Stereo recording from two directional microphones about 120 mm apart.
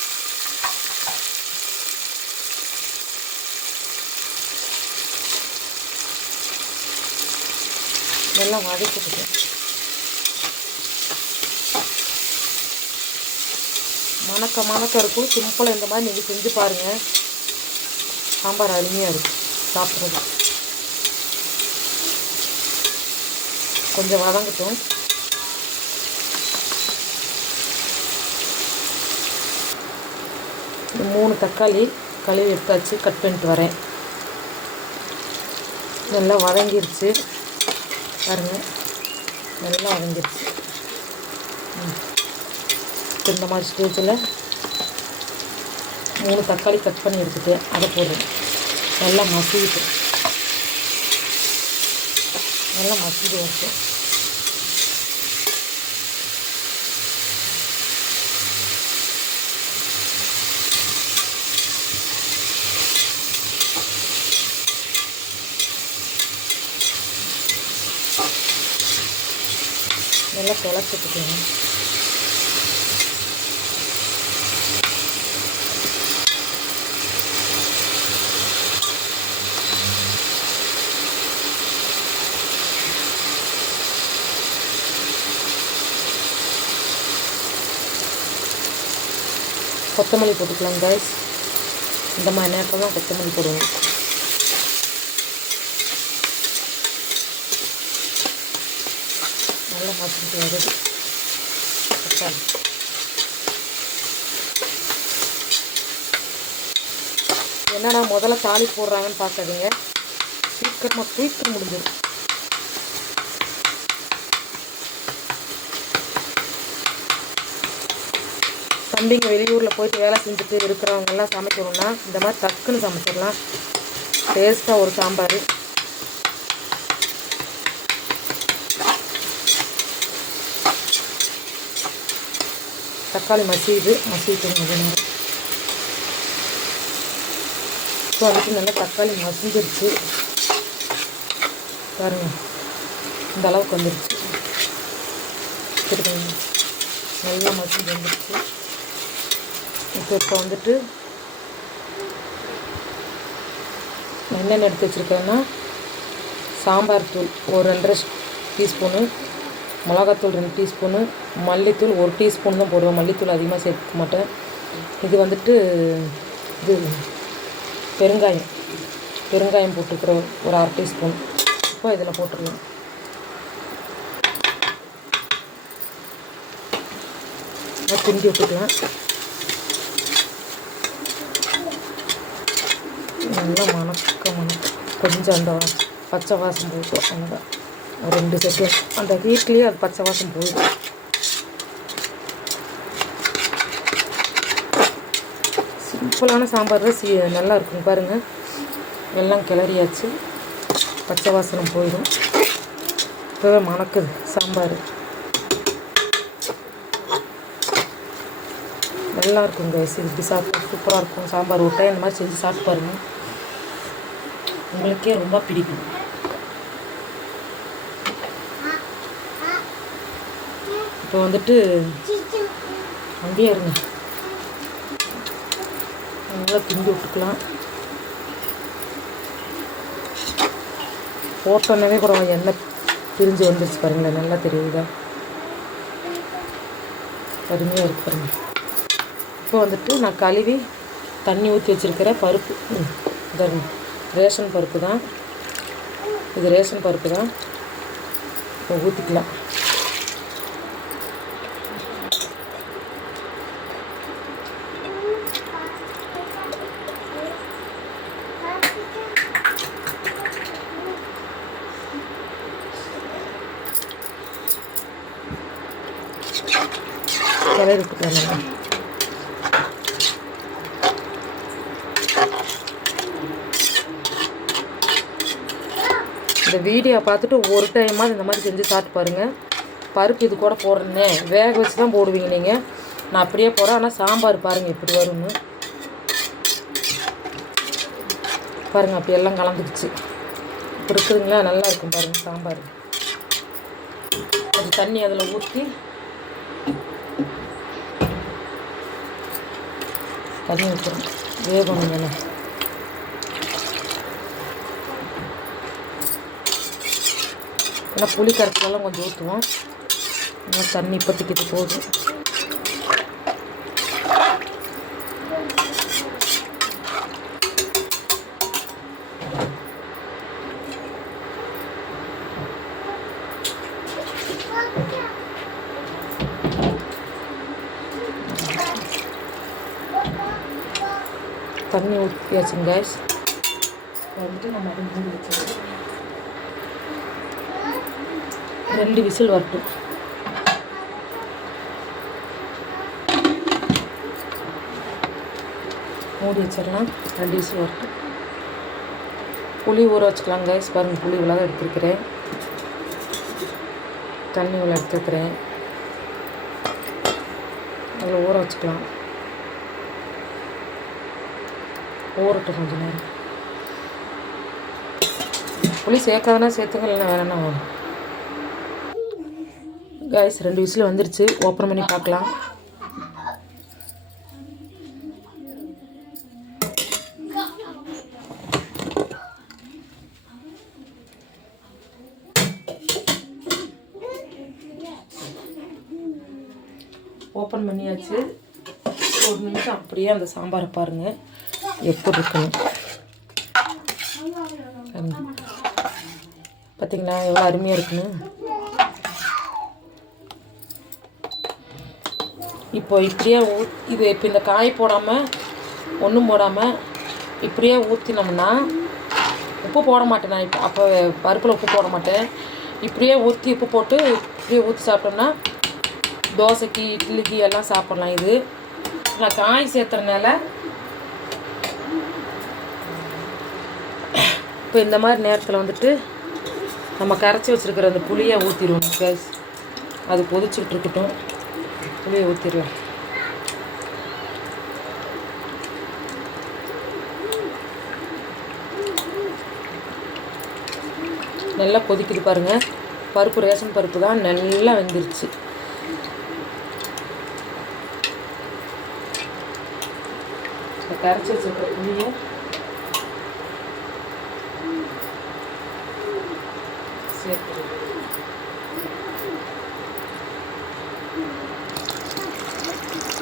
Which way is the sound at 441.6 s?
45° left (ahead or behind).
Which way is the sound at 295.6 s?
40° left (ahead or behind).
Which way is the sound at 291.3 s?
30° left (ahead or behind).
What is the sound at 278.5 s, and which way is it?
Speech, 20° left (ahead or behind).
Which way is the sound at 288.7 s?
30° left (ahead or behind).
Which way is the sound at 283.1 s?
45° left (ahead or behind).